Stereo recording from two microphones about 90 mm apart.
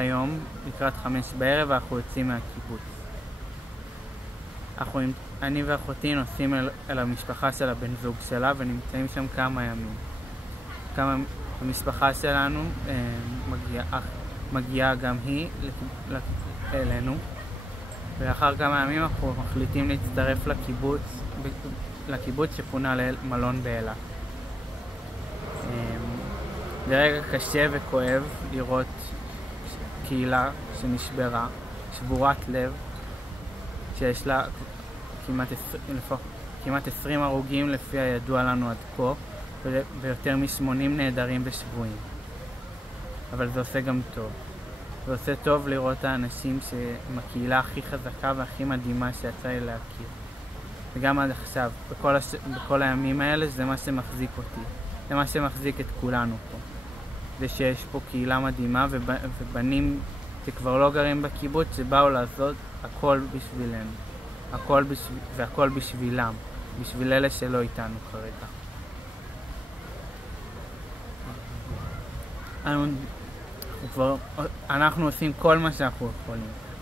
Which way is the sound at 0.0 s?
25° right (ahead or behind).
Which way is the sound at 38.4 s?
10° right (ahead or behind).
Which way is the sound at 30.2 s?
15° right (ahead or behind).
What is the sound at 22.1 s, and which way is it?
Speech, 10° right (ahead or behind).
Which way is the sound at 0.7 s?
20° right (ahead or behind).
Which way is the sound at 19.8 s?
10° right (ahead or behind).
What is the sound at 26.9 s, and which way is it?
Speech, 15° right (ahead or behind).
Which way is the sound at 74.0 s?
15° right (ahead or behind).